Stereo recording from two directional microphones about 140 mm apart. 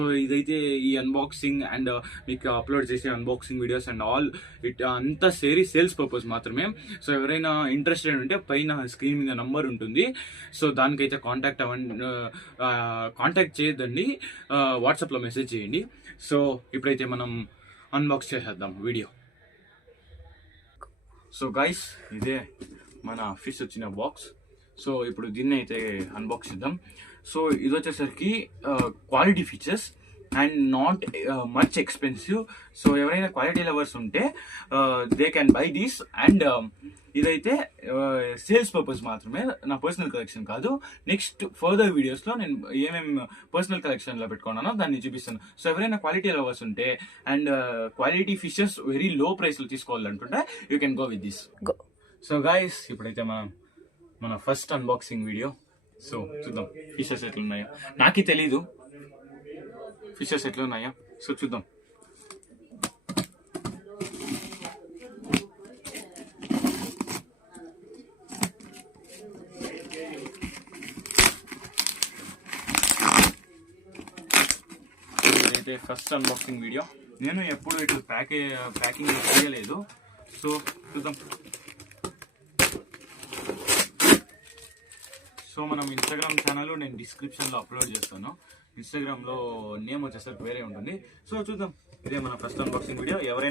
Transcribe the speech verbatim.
ఇదైతే ఈ unboxing and మీకు అప్లోడ్ చేసే unboxing videos and all it అంతా సేరీ సేల్స్ పర్పస్ మాత్రమే. సో ఎవరైనా ఇంట్రెస్టెడ్ ఉంటే పైన స్క్రీన్ మీద నంబర్ ఉంటుంది, సో దానికైతే కాంటాక్ట్ అవ్వండి, కాంటాక్ట్ చేయొద్దండి, వాట్సాప్లో మెసేజ్ చేయండి. సో ఇప్పుడైతే మనం అన్బాక్స్ చేసేద్దాం వీడియో. సో గైస్ ఇదే మన ఫిష్ వచ్చిన బాక్స్. సో ఇప్పుడు దీన్ని అయితే అన్బాక్స్ చేద్దాం. సో ఇది వచ్చేసరికి quality features and not much expensive. So ఎవరైనా క్వాలిటీ లవర్స్ ఉంటే they can buy these. And ఇదైతే సేల్స్ పర్పస్ మాత్రమే, నా పర్సనల్ కలెక్షన్ కాదు. నెక్స్ట్ ఫర్దర్ వీడియోస్లో నేను ఏమేమి పర్సనల్ కలెక్షన్లో పెట్టుకున్నానో దాన్ని చూపిస్తాను. సో ఎవరైనా క్వాలిటీ లవర్స్ ఉంటే and quality fishes very low ప్రైస్లో తీసుకోవాలనుకుంటే you can go with this. So guys ఇప్పుడైతే మనం మన ఫస్ట్ అన్బాక్సింగ్ వీడియో. సో చూద్దాం ఫిషెస్ ఎట్లున్నాయో, నాకే తెలీదు ఫిషెస్ ఎట్లున్నాయో. సో చూద్దాం. ఇదైతే ఫస్ట్ అన్బాక్సింగ్ వీడియో. నేను ఎప్పుడు ఇట్లా ప్యాకే ప్యాకింగ్ చేయలేదు. సో చూద్దాం. సో మనం ఇన్స్టాగ్రామ్ ఛానల్ నేను డిస్క్రిప్షన్లో అప్లోడ్ చేస్తాను. ఇన్స్టాగ్రామ్లో నేమ్ వచ్చేసరికి వేరే ఉంటుంది. సో చూద్దాం. ఇదే మన ఫస్ట్ అన్బాక్సింగ్ వీడియో. ఎవరైనా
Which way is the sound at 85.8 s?
15° right (ahead or behind).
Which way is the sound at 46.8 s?
30° left (ahead or behind).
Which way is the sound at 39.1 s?
25° left (ahead or behind).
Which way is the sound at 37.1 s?
15° left (ahead or behind).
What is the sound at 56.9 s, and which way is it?
A man's voice, 50° left (ahead or behind).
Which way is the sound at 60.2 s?
30° left (ahead or behind).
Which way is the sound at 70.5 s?
15° right (ahead or behind).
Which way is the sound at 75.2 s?
15° right (ahead or behind).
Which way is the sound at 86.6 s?
25° left (ahead or behind).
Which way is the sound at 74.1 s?
10° right (ahead or behind).